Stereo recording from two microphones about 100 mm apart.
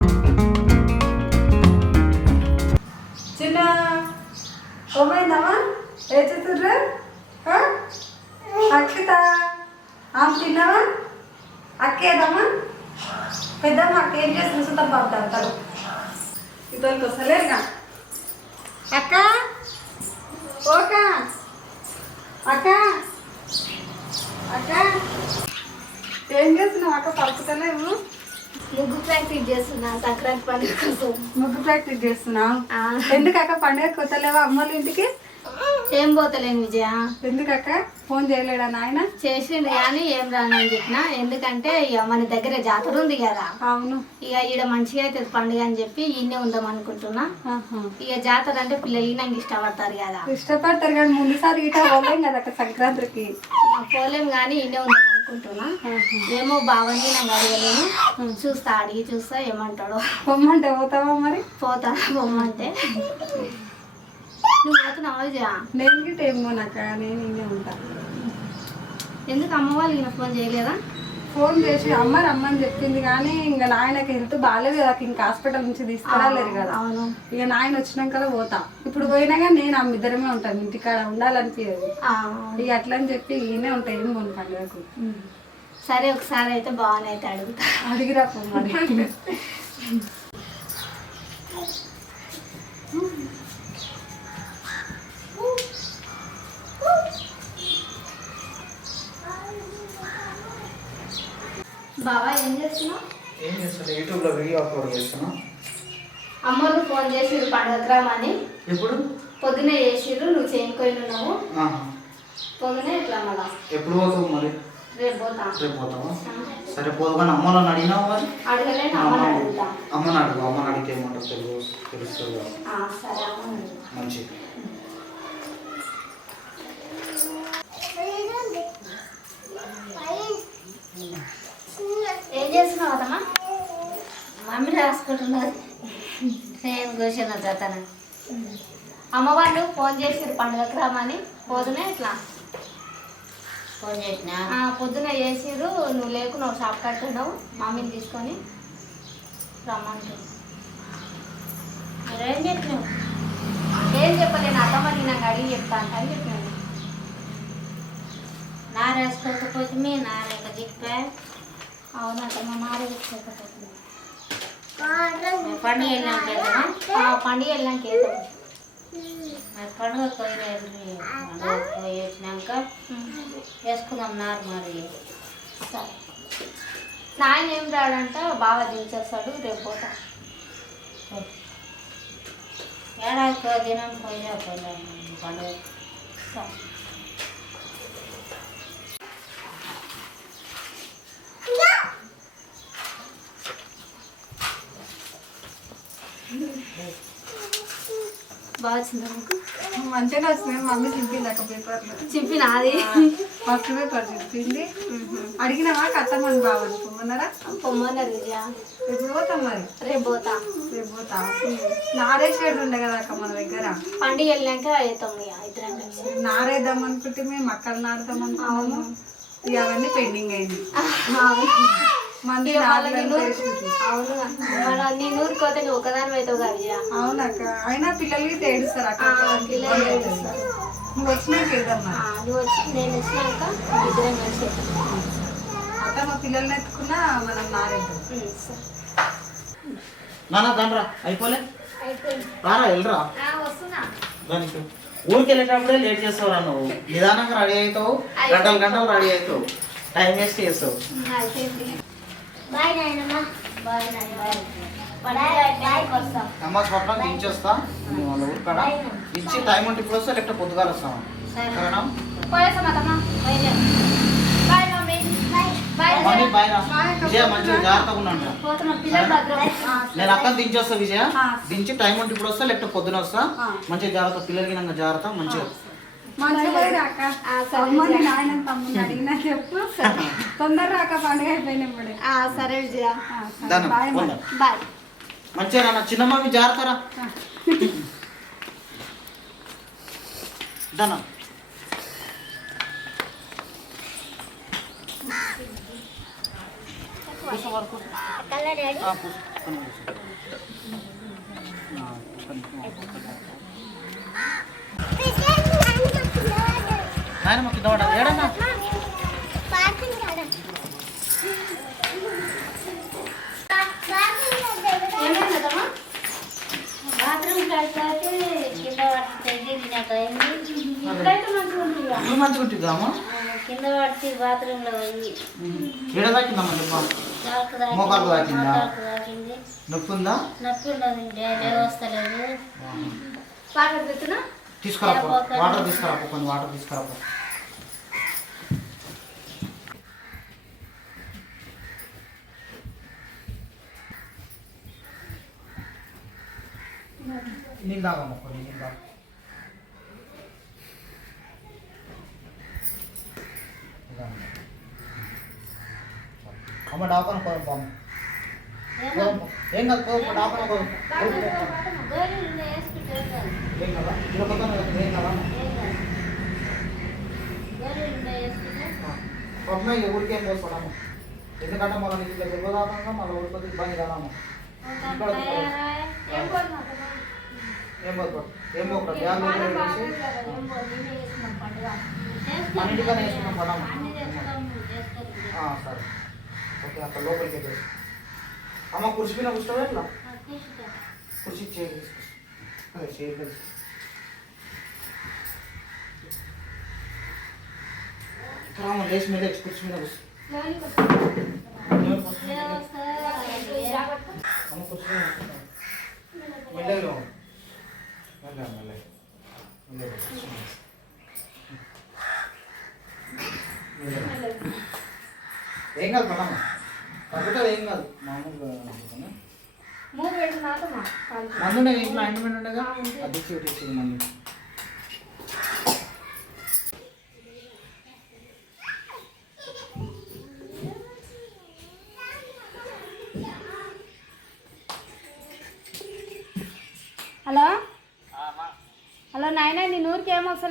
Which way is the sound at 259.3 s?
Centre (ahead or behind).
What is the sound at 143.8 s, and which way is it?
Speech, centre (ahead or behind).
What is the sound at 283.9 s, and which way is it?
Speech, centre (ahead or behind).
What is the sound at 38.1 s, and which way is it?
A child's voice, centre (ahead or behind).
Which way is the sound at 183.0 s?
Centre (ahead or behind).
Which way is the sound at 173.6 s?
Centre (ahead or behind).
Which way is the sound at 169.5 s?
Centre (ahead or behind).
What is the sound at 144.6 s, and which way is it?
A woman's voice, 10° right (ahead or behind).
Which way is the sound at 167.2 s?
10° right (ahead or behind).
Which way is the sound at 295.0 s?
5° right (ahead or behind).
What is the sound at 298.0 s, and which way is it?
Speech, 15° right (ahead or behind).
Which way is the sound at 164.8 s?
10° left (ahead or behind).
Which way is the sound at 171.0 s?
10° left (ahead or behind).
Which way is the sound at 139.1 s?
10° right (ahead or behind).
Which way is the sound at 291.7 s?
Centre (ahead or behind).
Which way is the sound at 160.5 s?
Centre (ahead or behind).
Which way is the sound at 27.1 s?
Centre (ahead or behind).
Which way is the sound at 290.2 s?
Centre (ahead or behind).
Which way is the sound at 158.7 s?
Centre (ahead or behind).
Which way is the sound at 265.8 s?
Centre (ahead or behind).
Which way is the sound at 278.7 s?
10° right (ahead or behind).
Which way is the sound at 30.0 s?
Centre (ahead or behind).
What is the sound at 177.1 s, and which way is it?
A child's voice, 10° right (ahead or behind).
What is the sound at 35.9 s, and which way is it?
A child's voice, centre (ahead or behind).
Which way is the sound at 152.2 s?
Centre (ahead or behind).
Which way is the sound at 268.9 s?
Centre (ahead or behind).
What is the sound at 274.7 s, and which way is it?
A woman's voice, 5° left (ahead or behind).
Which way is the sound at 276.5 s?
20° right (ahead or behind).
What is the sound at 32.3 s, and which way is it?
A child's voice, centre (ahead or behind).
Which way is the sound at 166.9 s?
10° left (ahead or behind).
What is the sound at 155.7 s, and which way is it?
A woman's voice, 10° right (ahead or behind).